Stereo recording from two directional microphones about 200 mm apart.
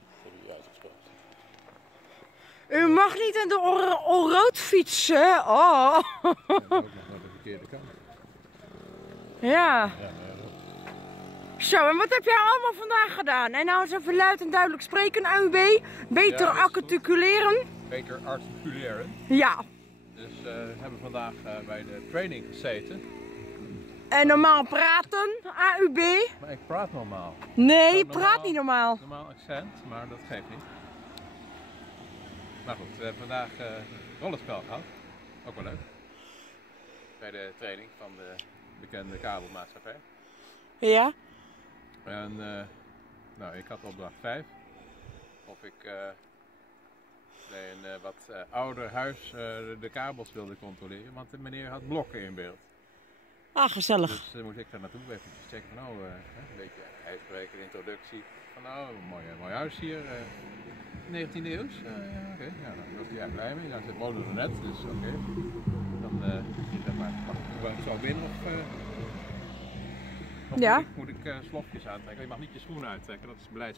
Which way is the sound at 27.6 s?
20° right (ahead or behind).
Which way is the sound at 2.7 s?
Centre (ahead or behind).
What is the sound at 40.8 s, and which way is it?
Speech, 30° right (ahead or behind).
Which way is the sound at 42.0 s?
5° left (ahead or behind).